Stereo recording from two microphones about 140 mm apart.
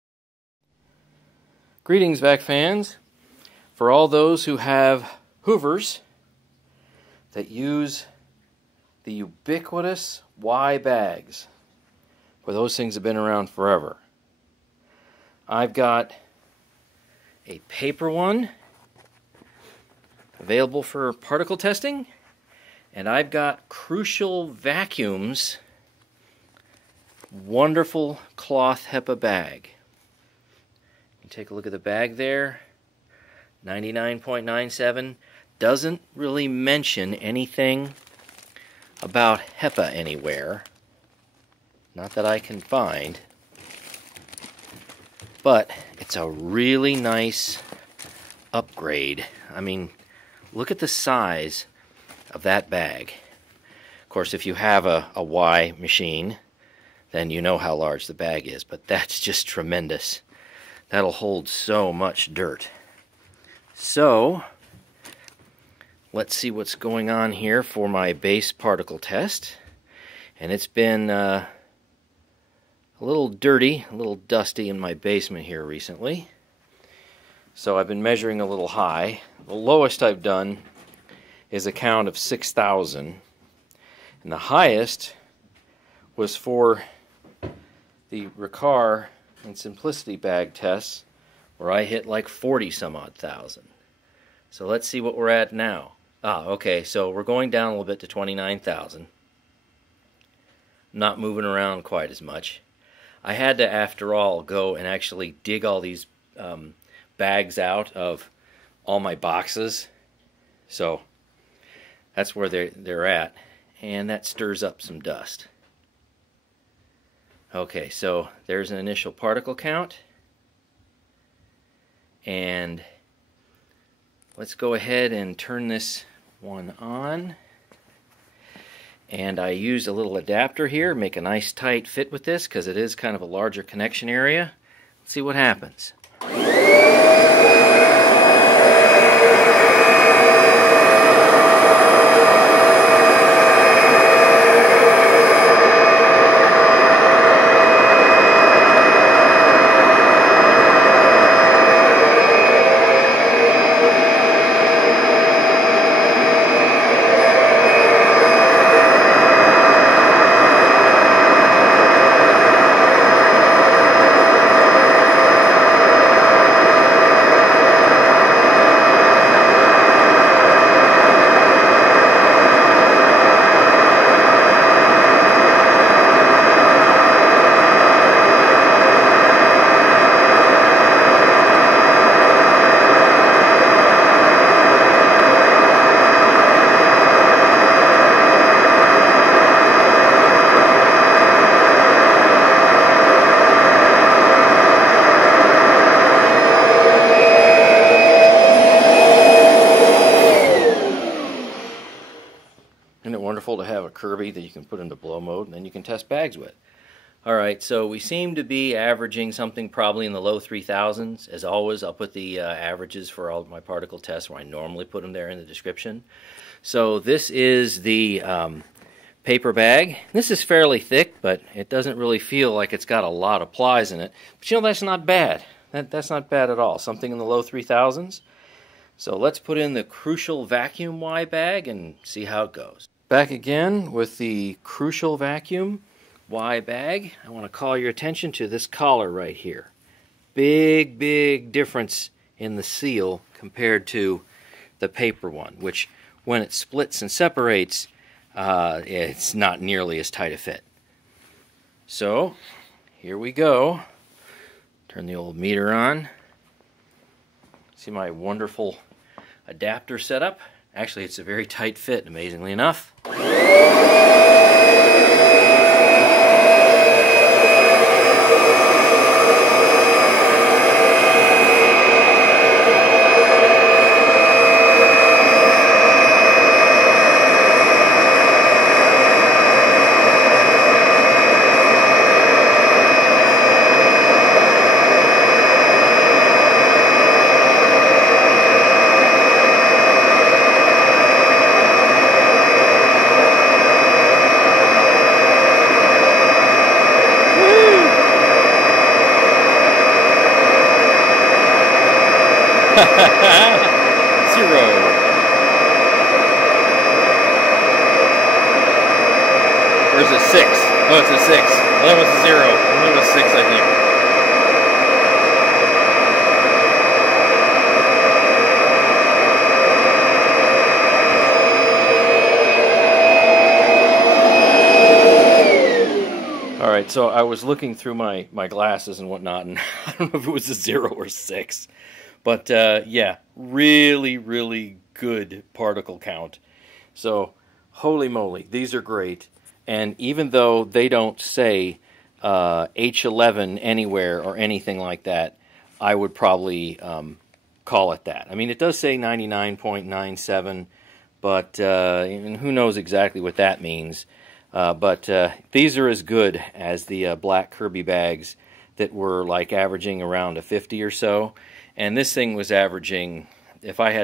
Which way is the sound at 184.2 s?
5° left (ahead or behind).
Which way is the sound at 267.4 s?
5° right (ahead or behind).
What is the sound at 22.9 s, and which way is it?
Speech, 5° right (ahead or behind).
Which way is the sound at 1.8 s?
10° right (ahead or behind).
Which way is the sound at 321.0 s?
5° left (ahead or behind).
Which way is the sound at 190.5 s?
10° right (ahead or behind).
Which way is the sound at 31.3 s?
5° right (ahead or behind).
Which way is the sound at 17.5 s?
5° right (ahead or behind).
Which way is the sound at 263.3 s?
15° left (ahead or behind).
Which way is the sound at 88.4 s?
5° right (ahead or behind).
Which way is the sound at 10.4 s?
5° right (ahead or behind).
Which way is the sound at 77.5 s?
5° right (ahead or behind).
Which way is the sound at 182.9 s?
10° right (ahead or behind).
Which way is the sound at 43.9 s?
80° left.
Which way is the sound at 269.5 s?
5° left (ahead or behind).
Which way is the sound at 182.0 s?
5° right (ahead or behind).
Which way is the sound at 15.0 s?
10° right (ahead or behind).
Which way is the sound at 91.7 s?
5° right (ahead or behind).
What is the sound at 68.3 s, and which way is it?
Speech, 10° right (ahead or behind).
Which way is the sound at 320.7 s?
15° right (ahead or behind).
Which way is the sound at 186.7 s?
5° left (ahead or behind).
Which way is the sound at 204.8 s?
5° right (ahead or behind).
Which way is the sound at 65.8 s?
5° left (ahead or behind).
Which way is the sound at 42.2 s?
5° right (ahead or behind).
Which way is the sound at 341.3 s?
10° right (ahead or behind).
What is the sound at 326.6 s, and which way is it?
Speech, 5° right (ahead or behind).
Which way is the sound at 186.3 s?
10° right (ahead or behind).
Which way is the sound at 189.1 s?
10° right (ahead or behind).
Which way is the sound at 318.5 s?
5° left (ahead or behind).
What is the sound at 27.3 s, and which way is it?
Speech, 5° right (ahead or behind).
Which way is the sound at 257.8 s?
5° right (ahead or behind).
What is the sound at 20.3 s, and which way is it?
Speech, 5° right (ahead or behind).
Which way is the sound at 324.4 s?
10° left (ahead or behind).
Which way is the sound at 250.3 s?
Centre (ahead or behind).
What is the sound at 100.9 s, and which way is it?
Speech, 5° right (ahead or behind).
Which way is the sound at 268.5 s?
10° left (ahead or behind).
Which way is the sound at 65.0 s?
Centre (ahead or behind).